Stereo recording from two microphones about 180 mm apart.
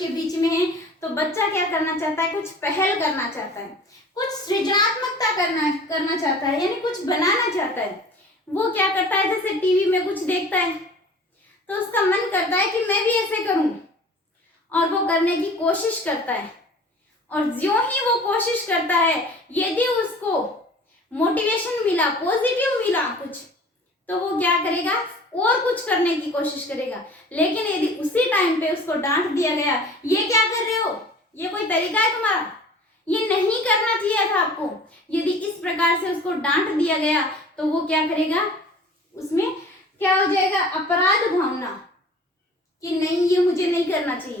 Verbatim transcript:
के बीच में है, तो बच्चा क्या करना चाहता है, कुछ पहल करना चाहता है, कुछ सृजनात्मकता करना करना चाहता है, यानी कुछ बनाना चाहता है। वो क्या करता है, जैसे टीवी में कुछ देखता है तो उसका मन करता है कि मैं भी ऐसे करूं, और वो करने की कोशिश करता है। और ज्यों ही वो कोशिश करता है, यदि उसको मोटिवेशन मिला, पॉजिटिव मिला कुछ, तो वो क्या करेगा, और कुछ करने की कोशिश करेगा। लेकिन यदि उसी टाइम पे उसको डांट दिया गया, ये क्या कर रहे हो, ये कोई तरीका है तुम्हारा, ये नहीं करना चाहिए था आपको, यदि इस प्रकार से उसको डांट दिया गया, तो वो क्या करेगा, उसमें क्या हो जाएगा, अपराध भावना, कि नहीं ये मुझे नहीं करना चाहिए।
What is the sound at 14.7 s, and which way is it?
A woman's voice, 10° left (ahead or behind).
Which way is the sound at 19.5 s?
10° left (ahead or behind).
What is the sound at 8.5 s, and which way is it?
A woman's voice, 10° left (ahead or behind).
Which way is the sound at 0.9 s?
15° left (ahead or behind).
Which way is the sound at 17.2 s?
10° left (ahead or behind).